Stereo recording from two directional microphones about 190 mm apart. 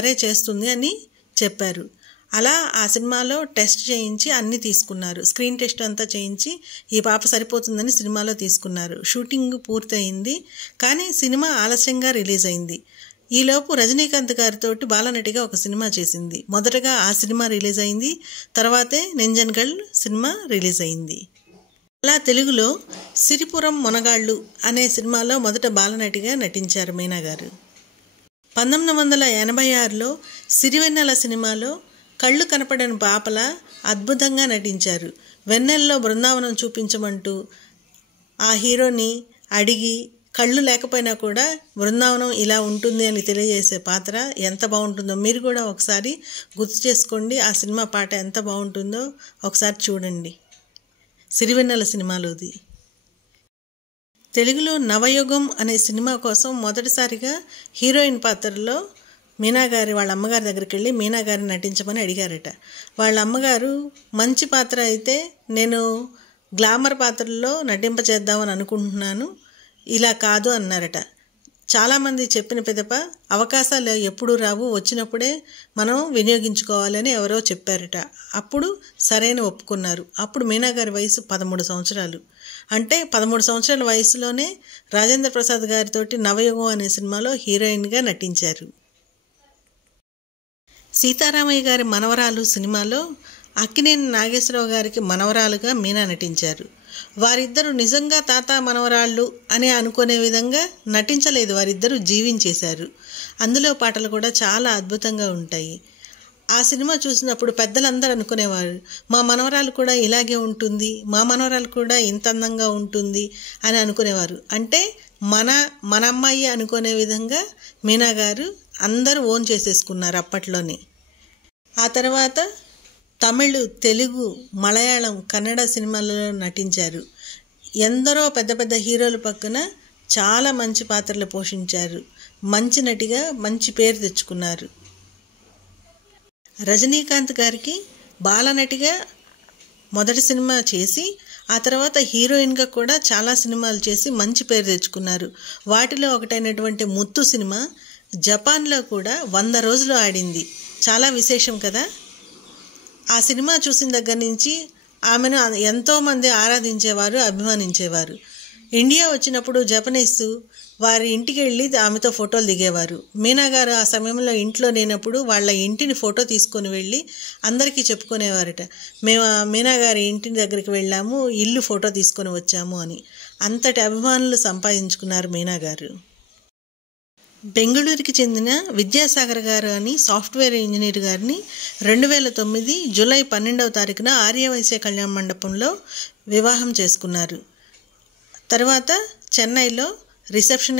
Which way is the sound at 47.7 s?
30° left (ahead or behind).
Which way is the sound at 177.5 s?
40° left (ahead or behind).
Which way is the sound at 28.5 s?
30° left (ahead or behind).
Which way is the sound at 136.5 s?
40° left (ahead or behind).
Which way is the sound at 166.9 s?
35° left (ahead or behind).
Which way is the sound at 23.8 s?
35° left (ahead or behind).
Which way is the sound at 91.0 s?
45° left (ahead or behind).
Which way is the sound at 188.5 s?
40° left (ahead or behind).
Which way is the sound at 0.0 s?
35° left (ahead or behind).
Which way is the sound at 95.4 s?
45° left (ahead or behind).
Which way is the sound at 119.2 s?
35° left (ahead or behind).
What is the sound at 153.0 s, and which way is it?
Speech, 40° left (ahead or behind).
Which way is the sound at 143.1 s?
40° left (ahead or behind).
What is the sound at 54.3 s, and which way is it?
A man's voice, 30° left (ahead or behind).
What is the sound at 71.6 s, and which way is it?
A woman's voice, 30° left (ahead or behind).